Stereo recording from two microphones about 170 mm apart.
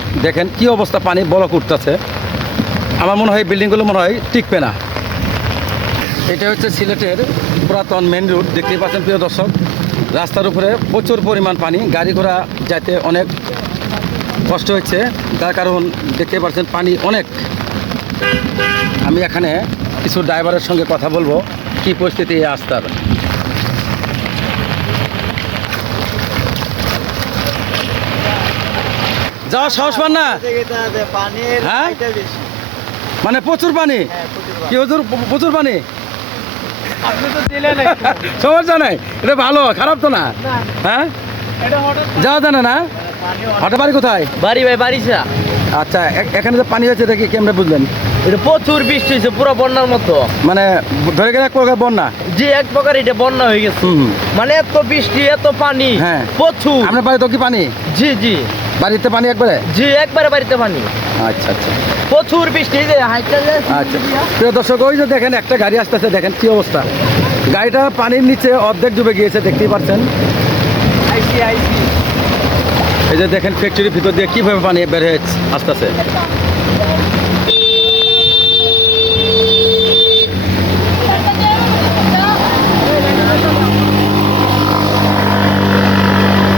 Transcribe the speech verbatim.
দেখেন কি অবস্থা, পানি বলক উঠতেছে। আমার মনে হয় বিল্ডিংগুলো মনে হয় টিকবে না। এটা হচ্ছে সিলেটের পুরাতন মেন রোড, দেখতেই পাচ্ছেন প্রিয় দর্শক। রাস্তার উপরে প্রচুর পরিমাণ পানি, গাড়ি ঘোড়া যাইতে অনেক কষ্ট হচ্ছে, তার কারণ দেখতে পাচ্ছেন পানি অনেক। আমি এখানে কিছু ড্রাইভারের সঙ্গে কথা বলবো কি পরিস্থিতি এই রাস্তার। যাওয়া সাহস পান না? হ্যাঁ, মানে প্রচুর পানি। কি হুজুর প্রচুর পানি? সমস্যা নাই, এটা ভালো, খারাপ তো না। হ্যাঁ, যাওয়া জানে না। হঠাৎ বাড়ি কোথায়? বাড়ি ভাই বাড়িছা। আচ্ছা, এখানে যে পানি হয়েছে দেখি কেমন বুঝলেন? এটা প্রচুর বৃষ্টি হয়েছে, পুরো বন্যার মতো। মানে ধরে গেলে এক প্রকার বন্যা। যে এক প্রকার এটা বন্যা হয়ে গেছে, মানে এত বৃষ্টি এত পানি। হ্যাঁ প্রচুর। আপনার বাড়িতে কি পানি? জি জি, বাড়িতে পানি একবারে? জি একবারে বাড়িতে পানি। আচ্ছা আচ্ছা, প্রচুর বৃষ্টি। আচ্ছা প্রিয় দর্শক, ওই যে দেখেন একটা গাড়ি আসতেছে, দেখেন কি অবস্থা। গাড়িটা পানির নিচে অর্ধেক ডুবে গিয়েছে, দেখতেই পাচ্ছেন। আইসি আইসি এই যে দেখেন ফ্যাক্টরির ভিতর দিয়ে কিভাবে পানি বের হয়ে আসতেছে।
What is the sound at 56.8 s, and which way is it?
Speech, 15° right (ahead or behind).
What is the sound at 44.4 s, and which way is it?
Speech, centre (ahead or behind).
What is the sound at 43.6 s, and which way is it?
Speech, 20° right (ahead or behind).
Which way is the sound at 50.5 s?
20° right (ahead or behind).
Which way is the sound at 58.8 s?
15° right (ahead or behind).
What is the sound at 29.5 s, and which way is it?
Speech, centre (ahead or behind).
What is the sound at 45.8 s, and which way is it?
Speech, 15° right (ahead or behind).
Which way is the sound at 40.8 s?
15° right (ahead or behind).